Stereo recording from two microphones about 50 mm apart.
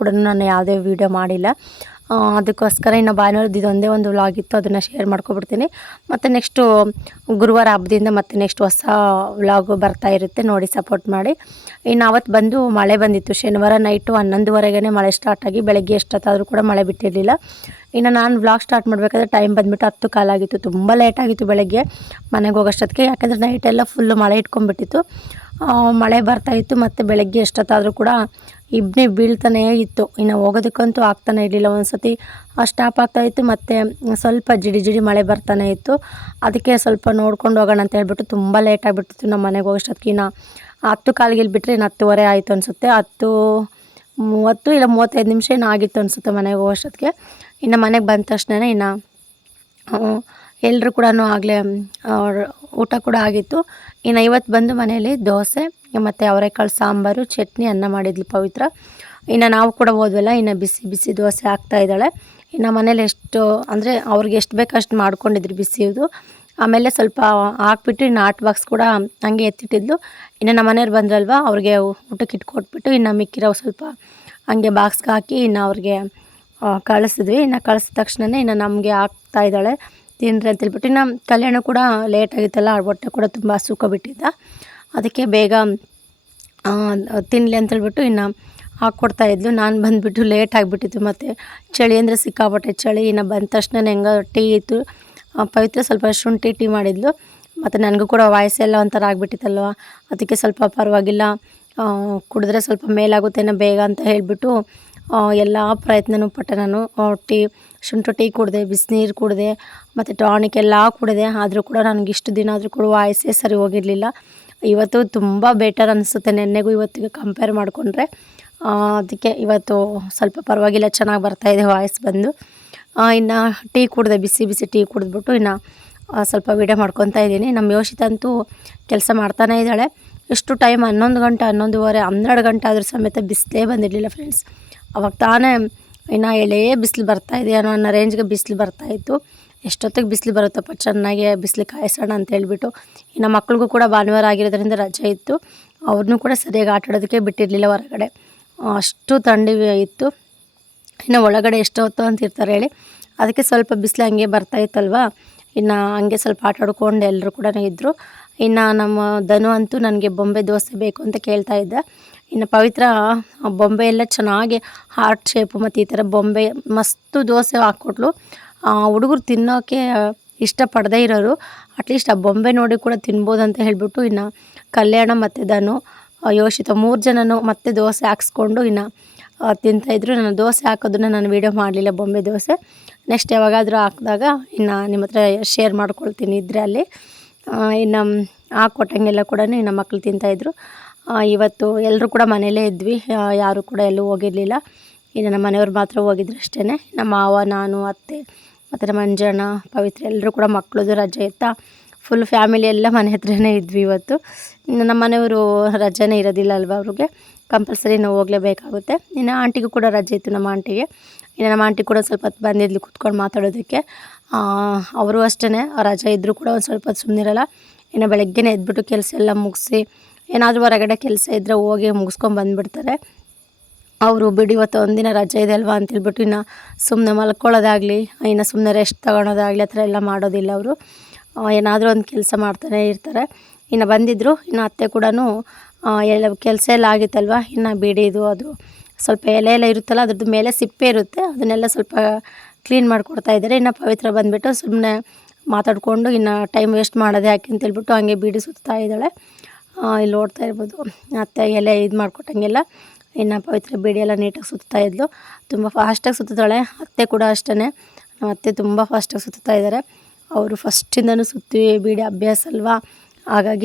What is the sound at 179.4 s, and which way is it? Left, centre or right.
A woman's voice, centre.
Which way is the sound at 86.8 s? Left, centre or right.
Centre.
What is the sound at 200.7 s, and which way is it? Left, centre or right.
Speech, left.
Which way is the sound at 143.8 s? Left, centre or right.
Centre.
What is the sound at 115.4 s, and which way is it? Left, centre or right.
Speech, centre.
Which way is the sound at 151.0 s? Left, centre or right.
Centre.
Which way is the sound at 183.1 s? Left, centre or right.
Centre.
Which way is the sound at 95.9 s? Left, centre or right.
Centre.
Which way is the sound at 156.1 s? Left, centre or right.
Centre.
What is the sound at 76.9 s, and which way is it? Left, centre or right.
A woman's voice, left.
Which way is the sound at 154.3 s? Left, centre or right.
Left.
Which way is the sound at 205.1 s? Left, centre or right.
Centre.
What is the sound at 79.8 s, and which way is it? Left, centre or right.
A woman's voice, centre.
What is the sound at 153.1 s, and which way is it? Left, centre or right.
A woman's voice, centre.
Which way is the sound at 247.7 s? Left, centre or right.
Centre.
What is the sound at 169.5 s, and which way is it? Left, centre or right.
A woman's voice, centre.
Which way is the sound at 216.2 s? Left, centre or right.
Centre.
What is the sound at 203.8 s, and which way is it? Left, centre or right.
Speech, left.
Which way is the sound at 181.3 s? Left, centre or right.
Centre.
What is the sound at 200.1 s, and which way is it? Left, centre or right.
A woman's voice, left.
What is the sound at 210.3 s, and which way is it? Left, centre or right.
A woman's voice, left.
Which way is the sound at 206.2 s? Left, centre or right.
Left.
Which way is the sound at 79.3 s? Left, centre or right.
Left.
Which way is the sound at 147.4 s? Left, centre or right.
Centre.